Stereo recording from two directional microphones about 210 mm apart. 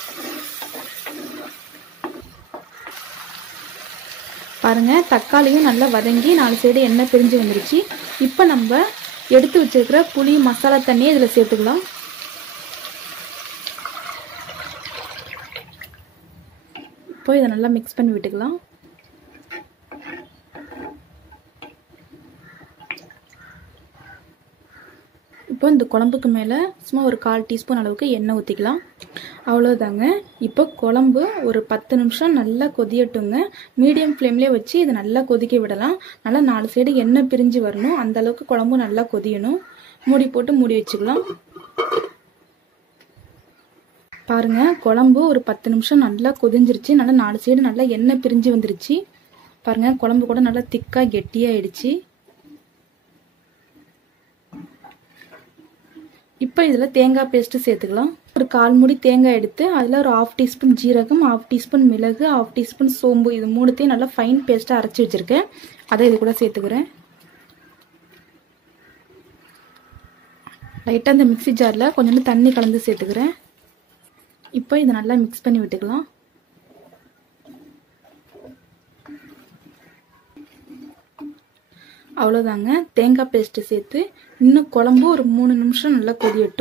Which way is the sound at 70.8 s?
55° right (ahead or behind).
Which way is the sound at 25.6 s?
50° right (ahead or behind).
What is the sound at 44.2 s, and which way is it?
A woman's voice, 50° right (ahead or behind).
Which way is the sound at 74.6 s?
55° right (ahead or behind).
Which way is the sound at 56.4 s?
55° right (ahead or behind).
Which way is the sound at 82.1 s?
50° right (ahead or behind).